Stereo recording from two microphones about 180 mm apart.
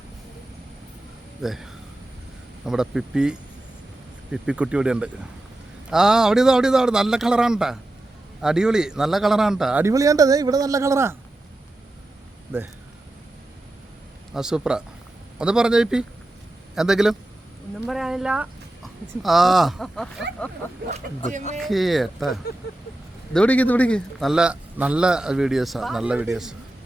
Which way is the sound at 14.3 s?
5° right (ahead or behind).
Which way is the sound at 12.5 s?
15° right (ahead or behind).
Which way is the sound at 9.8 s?
20° right (ahead or behind).